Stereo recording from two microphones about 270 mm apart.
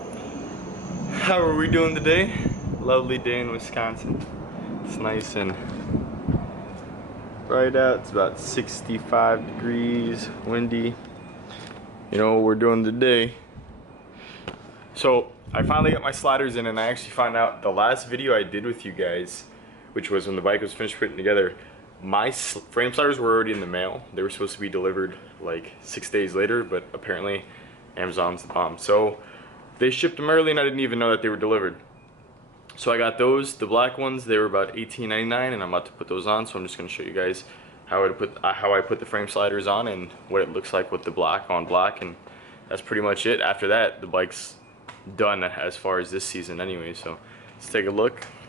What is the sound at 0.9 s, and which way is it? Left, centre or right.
Speech, centre.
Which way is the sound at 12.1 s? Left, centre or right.
Centre.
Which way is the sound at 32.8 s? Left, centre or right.
Centre.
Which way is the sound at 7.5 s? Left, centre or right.
Centre.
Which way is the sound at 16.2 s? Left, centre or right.
Centre.